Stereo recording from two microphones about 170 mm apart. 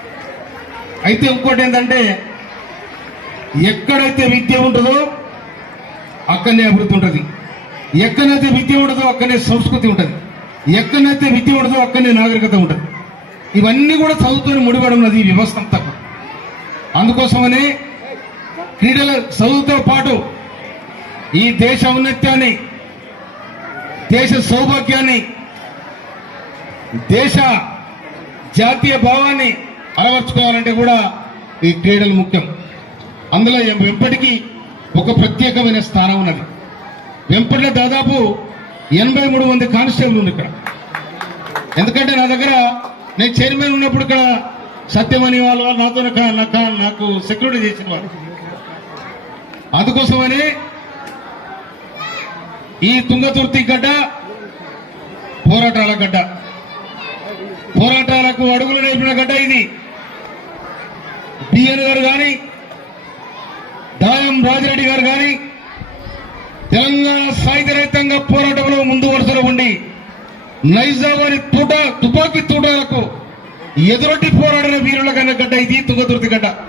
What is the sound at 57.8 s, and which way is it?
A man's voice, 75° right (ahead or behind).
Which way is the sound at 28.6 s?
90° right.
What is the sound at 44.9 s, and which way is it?
A man's voice, 65° right (ahead or behind).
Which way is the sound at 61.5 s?
90° right.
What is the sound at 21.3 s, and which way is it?
A man's voice, 80° right.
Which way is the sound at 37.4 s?
85° right.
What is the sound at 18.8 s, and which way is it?
A man's voice, 75° right (ahead or behind).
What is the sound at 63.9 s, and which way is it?
A man's voice, 85° right.